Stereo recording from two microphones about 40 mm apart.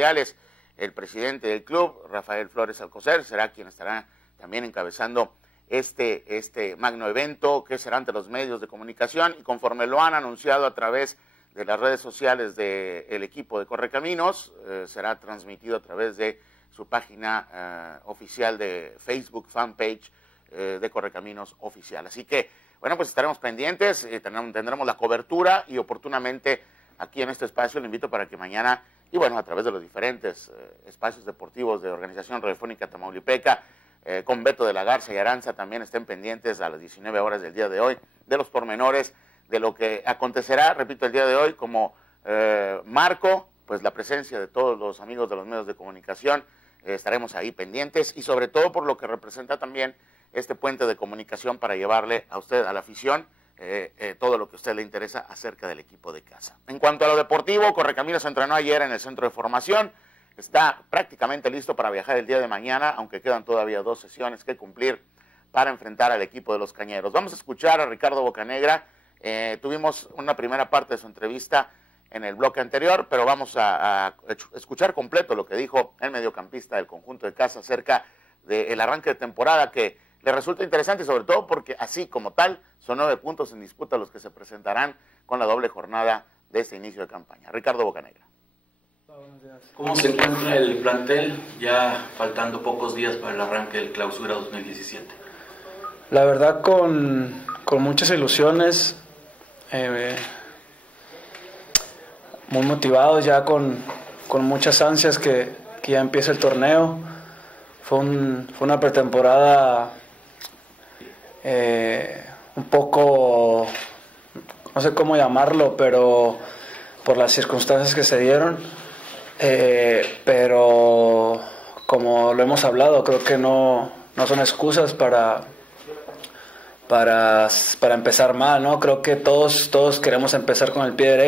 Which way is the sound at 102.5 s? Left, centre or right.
Left.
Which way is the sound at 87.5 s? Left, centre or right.
Left.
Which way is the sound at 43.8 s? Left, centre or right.
Left.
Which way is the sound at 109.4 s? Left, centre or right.
Left.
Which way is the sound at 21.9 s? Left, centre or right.
Left.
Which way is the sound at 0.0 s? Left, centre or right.
Left.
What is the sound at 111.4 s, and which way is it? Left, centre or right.
Speech, left.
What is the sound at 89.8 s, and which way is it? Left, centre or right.
A man's voice, left.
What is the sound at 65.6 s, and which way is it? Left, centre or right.
Speech, left.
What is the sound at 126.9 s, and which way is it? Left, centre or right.
Speech, left.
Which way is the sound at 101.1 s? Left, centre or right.
Left.